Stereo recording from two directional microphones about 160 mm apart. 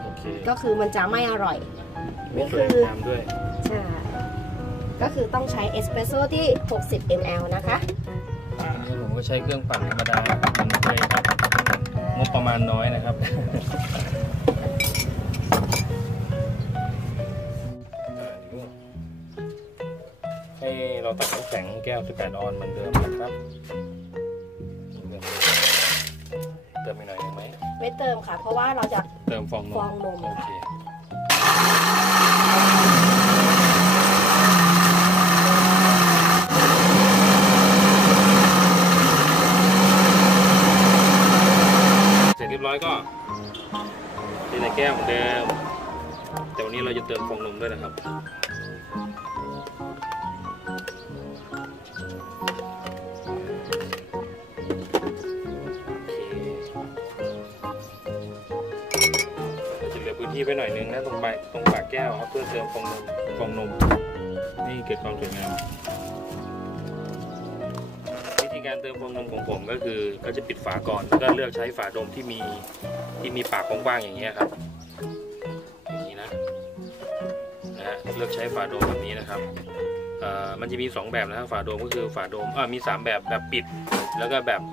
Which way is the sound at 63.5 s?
5° left (ahead or behind).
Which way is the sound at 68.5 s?
5° left (ahead or behind).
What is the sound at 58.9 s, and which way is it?
Music, 60° right (ahead or behind).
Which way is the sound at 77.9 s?
Centre (ahead or behind).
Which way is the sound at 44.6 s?
Centre (ahead or behind).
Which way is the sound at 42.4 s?
Centre (ahead or behind).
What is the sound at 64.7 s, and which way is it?
Speech, 5° left (ahead or behind).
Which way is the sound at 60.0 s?
5° left (ahead or behind).